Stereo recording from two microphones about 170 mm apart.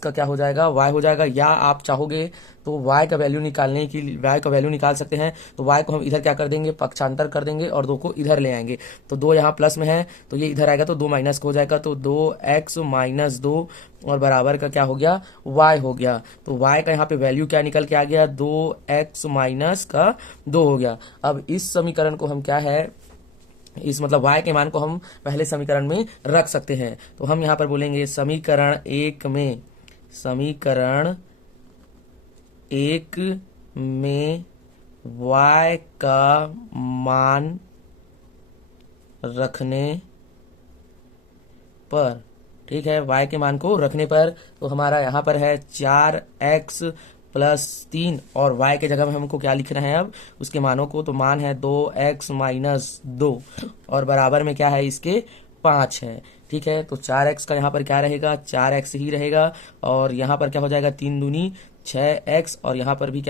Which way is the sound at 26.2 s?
50° left (ahead or behind).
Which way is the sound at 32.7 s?
45° left (ahead or behind).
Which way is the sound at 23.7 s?
45° left (ahead or behind).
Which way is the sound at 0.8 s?
45° left (ahead or behind).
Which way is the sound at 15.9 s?
45° left (ahead or behind).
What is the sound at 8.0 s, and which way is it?
Speech, 50° left (ahead or behind).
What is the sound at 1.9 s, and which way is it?
Speech, 25° left (ahead or behind).